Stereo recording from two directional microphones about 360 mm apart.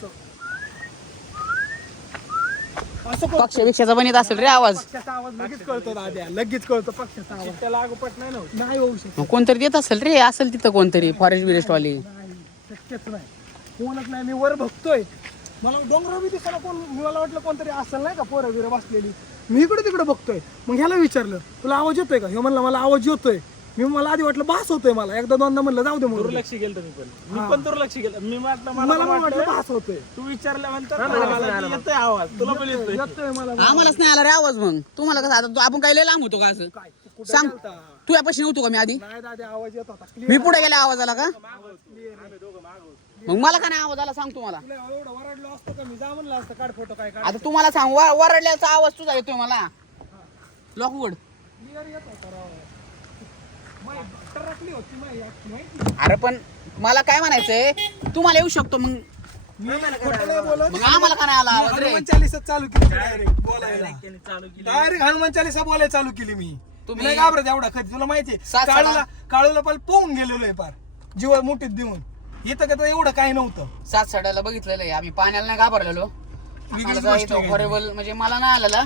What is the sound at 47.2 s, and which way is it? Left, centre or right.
Speech, centre.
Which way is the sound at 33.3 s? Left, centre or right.
Centre.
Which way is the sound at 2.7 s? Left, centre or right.
Centre.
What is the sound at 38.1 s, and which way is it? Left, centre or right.
A woman's voice, centre.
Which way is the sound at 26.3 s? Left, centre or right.
Centre.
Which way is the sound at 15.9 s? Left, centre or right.
Centre.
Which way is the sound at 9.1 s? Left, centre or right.
Centre.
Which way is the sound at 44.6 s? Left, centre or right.
Right.